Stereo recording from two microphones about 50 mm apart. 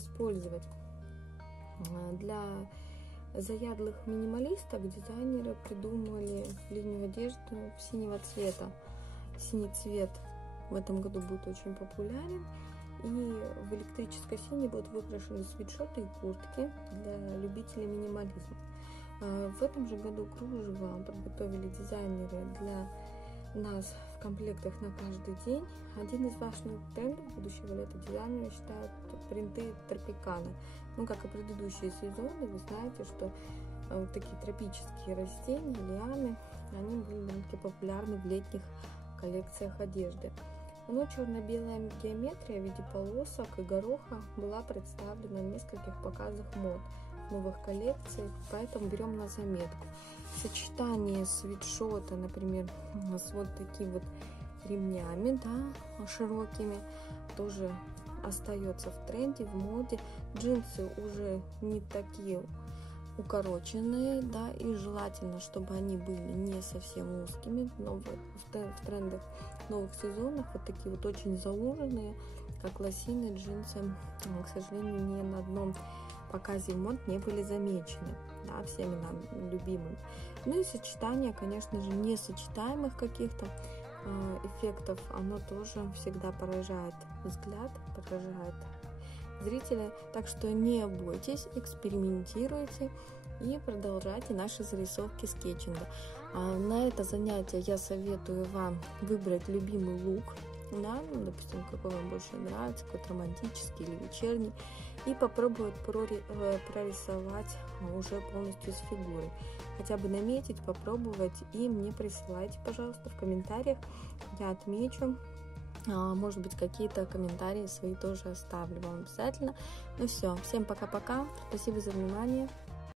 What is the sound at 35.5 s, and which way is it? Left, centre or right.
Speech, centre.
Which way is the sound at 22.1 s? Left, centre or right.
Centre.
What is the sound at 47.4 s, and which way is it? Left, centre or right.
Speech, left.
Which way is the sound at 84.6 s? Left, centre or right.
Left.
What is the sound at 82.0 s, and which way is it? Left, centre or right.
Speech, centre.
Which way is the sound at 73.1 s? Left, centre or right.
Centre.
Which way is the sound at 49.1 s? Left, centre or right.
Centre.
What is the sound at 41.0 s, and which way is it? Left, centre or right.
Speech, centre.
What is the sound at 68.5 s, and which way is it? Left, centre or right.
Speech, centre.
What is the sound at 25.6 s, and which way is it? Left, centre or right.
Speech, centre.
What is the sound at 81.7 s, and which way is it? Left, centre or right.
Speech, centre.